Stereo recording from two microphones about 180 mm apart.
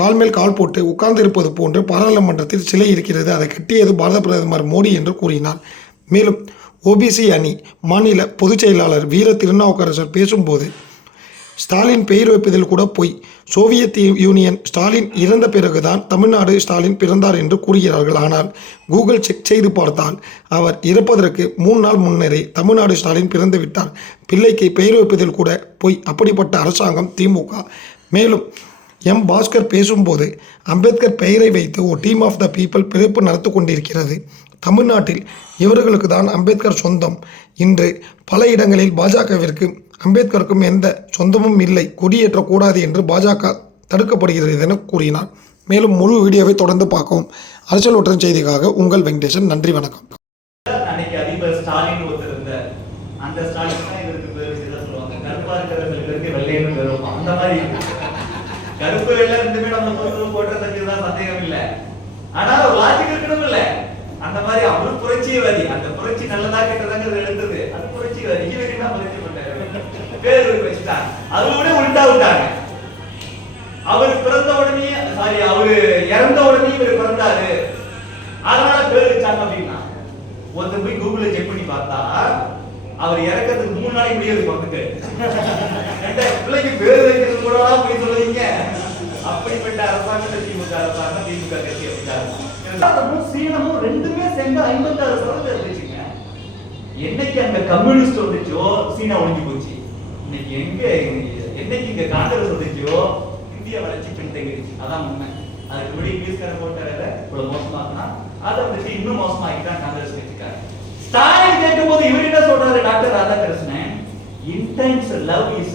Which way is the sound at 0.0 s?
45° left (ahead or behind).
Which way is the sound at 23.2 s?
50° left (ahead or behind).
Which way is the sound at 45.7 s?
30° left (ahead or behind).